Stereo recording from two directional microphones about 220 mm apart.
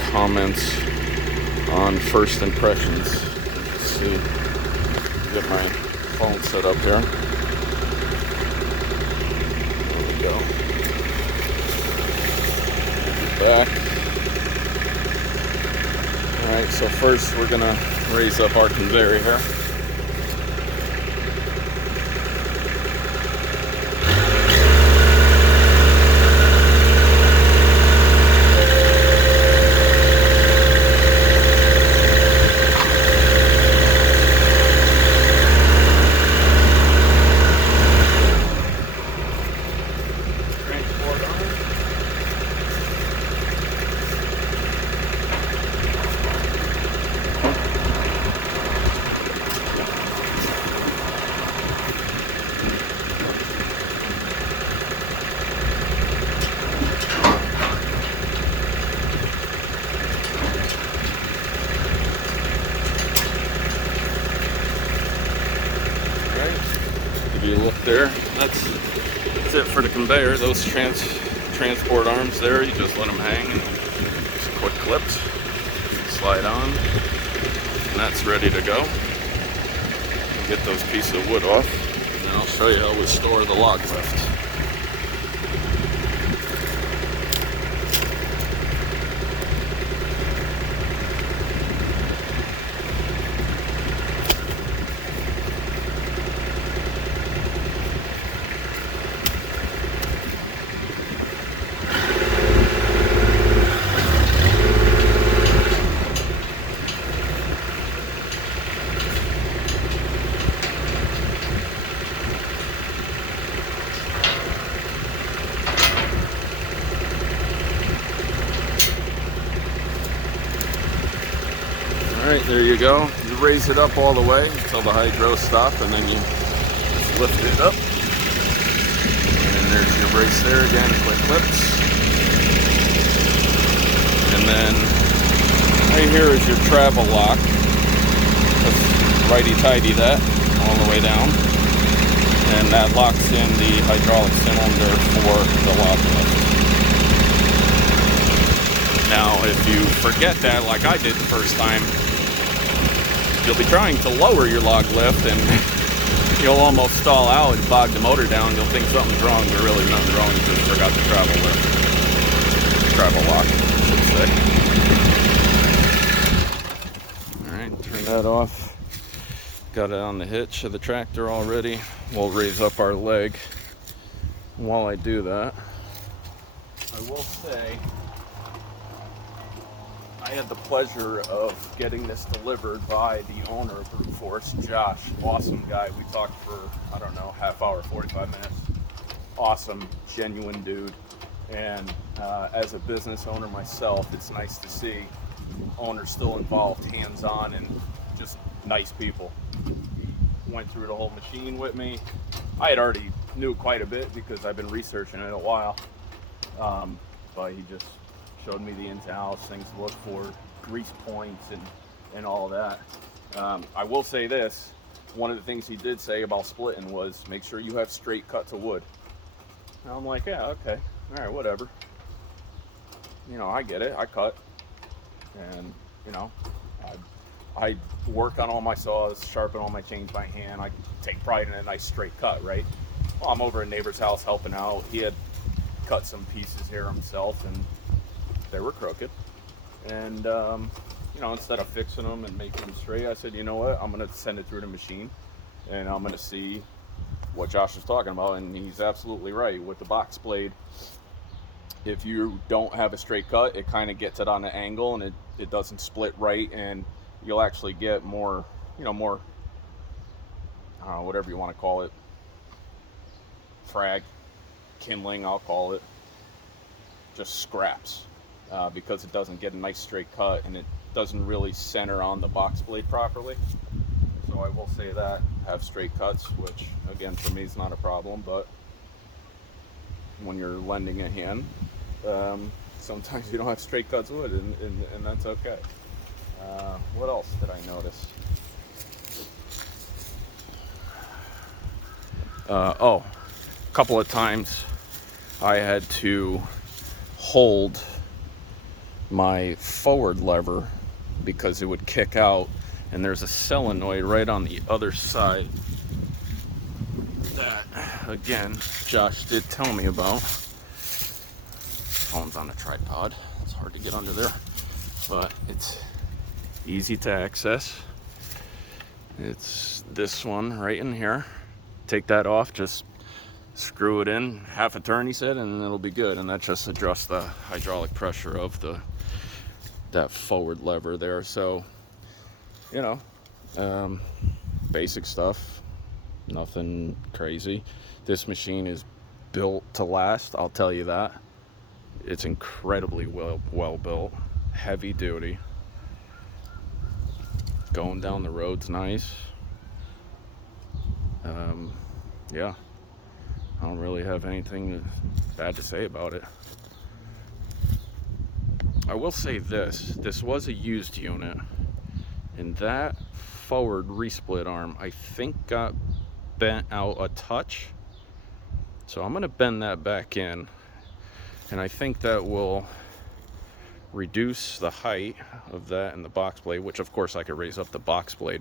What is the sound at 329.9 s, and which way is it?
Speech, 25° left (ahead or behind).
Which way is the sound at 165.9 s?
45° right (ahead or behind).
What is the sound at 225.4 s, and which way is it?
Speech, 10° left (ahead or behind).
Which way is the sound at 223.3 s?
15° left (ahead or behind).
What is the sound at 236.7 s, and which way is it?
Speech, 15° left (ahead or behind).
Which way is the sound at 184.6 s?
15° left (ahead or behind).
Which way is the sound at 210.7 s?
10° left (ahead or behind).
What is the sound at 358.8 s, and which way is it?
Speech, 5° left (ahead or behind).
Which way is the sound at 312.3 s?
15° right (ahead or behind).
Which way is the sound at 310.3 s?
55° right (ahead or behind).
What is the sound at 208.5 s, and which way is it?
Speech, 10° left (ahead or behind).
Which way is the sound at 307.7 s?
10° right (ahead or behind).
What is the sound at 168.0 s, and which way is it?
Speech, 15° left (ahead or behind).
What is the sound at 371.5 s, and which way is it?
Speech, 5° left (ahead or behind).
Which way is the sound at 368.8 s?
5° left (ahead or behind).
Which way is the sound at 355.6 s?
10° left (ahead or behind).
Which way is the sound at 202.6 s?
10° left (ahead or behind).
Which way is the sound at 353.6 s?
10° left (ahead or behind).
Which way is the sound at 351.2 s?
10° left (ahead or behind).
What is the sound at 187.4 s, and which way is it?
Speech, 15° left (ahead or behind).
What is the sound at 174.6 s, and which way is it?
Speech, 15° left (ahead or behind).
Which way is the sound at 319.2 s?
5° left (ahead or behind).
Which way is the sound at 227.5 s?
15° left (ahead or behind).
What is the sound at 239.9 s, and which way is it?
Speech, 15° left (ahead or behind).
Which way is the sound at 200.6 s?
15° left (ahead or behind).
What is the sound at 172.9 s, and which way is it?
Speech, 5° left (ahead or behind).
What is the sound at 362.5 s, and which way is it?
Speech, 5° left (ahead or behind).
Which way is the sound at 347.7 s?
Centre (ahead or behind).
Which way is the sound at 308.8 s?
25° right (ahead or behind).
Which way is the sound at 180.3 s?
15° left (ahead or behind).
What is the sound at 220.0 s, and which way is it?
Speech, 15° left (ahead or behind).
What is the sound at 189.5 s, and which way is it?
Speech, 10° left (ahead or behind).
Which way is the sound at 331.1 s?
20° left (ahead or behind).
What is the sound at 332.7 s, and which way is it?
Speech, 15° left (ahead or behind).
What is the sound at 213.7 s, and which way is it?
Speech, 10° left (ahead or behind).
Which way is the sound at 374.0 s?
5° left (ahead or behind).